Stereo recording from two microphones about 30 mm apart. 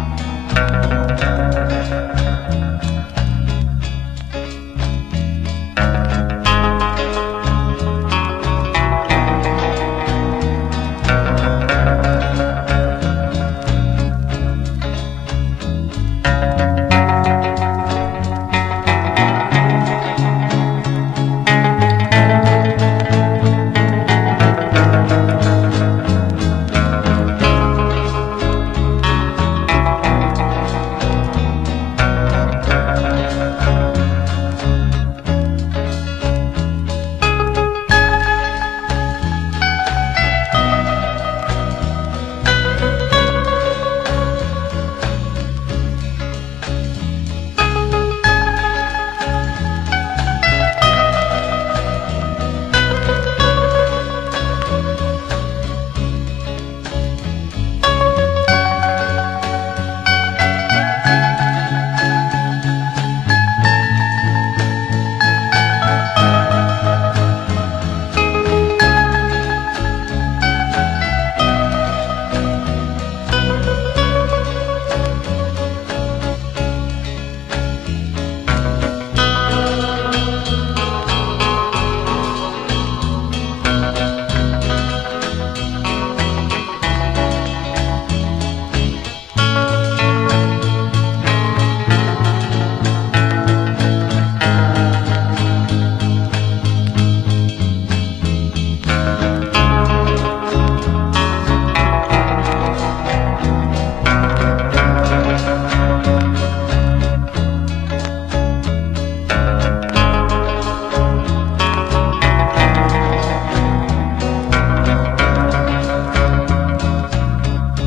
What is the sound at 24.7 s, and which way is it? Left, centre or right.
Music, centre.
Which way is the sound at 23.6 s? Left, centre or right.
Left.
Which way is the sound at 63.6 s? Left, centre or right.
Left.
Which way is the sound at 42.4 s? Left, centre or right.
Left.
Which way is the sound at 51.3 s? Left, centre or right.
Left.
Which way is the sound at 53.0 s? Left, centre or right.
Left.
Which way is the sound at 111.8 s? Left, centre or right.
Centre.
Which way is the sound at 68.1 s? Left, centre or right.
Left.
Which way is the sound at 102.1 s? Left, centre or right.
Left.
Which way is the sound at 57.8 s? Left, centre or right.
Left.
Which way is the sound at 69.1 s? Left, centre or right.
Left.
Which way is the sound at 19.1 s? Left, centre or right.
Left.